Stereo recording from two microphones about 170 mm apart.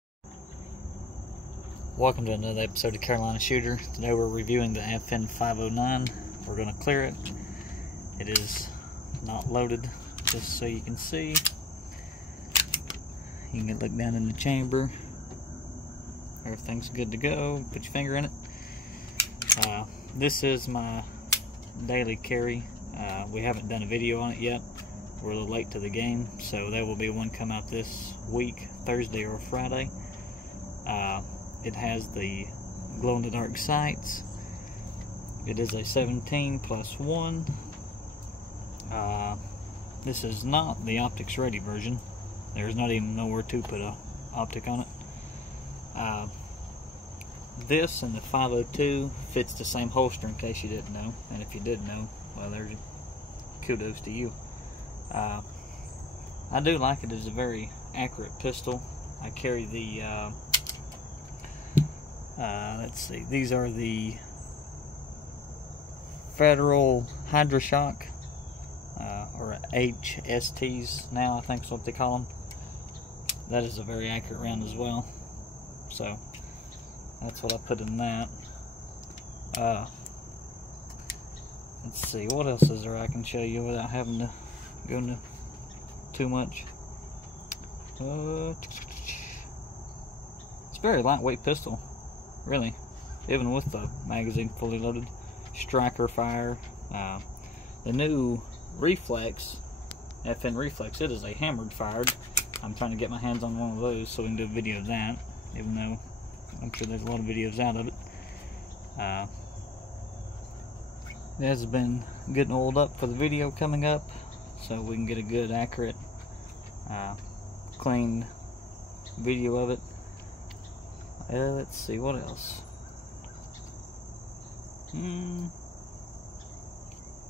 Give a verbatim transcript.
Welcome to another episode of Carolina Shooter. Today we're reviewing the F N five oh nine. We're going to clear it. It is not loaded, just so you can see. You can look down in the chamber. Everything's good to go. Put your finger in it. Uh, this is my daily carry. Uh, we haven't done a video on it yet. We're a little late to the game, so there will be one come out this week, Thursday or Friday. Uh, it has the glow-in-the-dark sights. It is a seventeen plus one. Uh, this is not the optics ready version. There's not even nowhere to put a optic on it. Uh, this and the five oh two fits the same holster, in case you didn't know. And if you did know, well, there's kudos to you. Uh, I do like it as a very accurate pistol. I carry the, uh, uh, let's see, these are the Federal Hydra-Shok, uh, or H S Ts now, I think is what they call them. That is a very accurate round as well. So, that's what I put in that. Uh, let's see, what else is there I can show you without having to go into too much. Uh, it's a very lightweight pistol, really, even with the magazine fully loaded. Striker fire. Uh, the new Reflex, F N Reflex, it is a hammered fired. I'm trying to get my hands on one of those so we can do a video of that, even though I'm sure there's a lot of videos out of it. Uh, it has been getting oiled up for the video coming up, so we can get a good, accurate, uh, clean video of it. Uh, let's see, what else? Hmm.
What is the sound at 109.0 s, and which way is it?
Speech, 70° left (ahead or behind).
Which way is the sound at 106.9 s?
65° left (ahead or behind).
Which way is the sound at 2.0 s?
45° left (ahead or behind).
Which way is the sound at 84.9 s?
50° left (ahead or behind).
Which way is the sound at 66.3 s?
55° left (ahead or behind).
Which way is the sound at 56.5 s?
50° left (ahead or behind).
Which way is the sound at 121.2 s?
45° left (ahead or behind).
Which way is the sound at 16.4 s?
45° left (ahead or behind).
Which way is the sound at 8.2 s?
55° left (ahead or behind).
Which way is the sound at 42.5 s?
50° left (ahead or behind).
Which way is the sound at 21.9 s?
60° left (ahead or behind).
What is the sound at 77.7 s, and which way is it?
Speech, 45° left (ahead or behind).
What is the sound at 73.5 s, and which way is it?
Speech, 45° left (ahead or behind).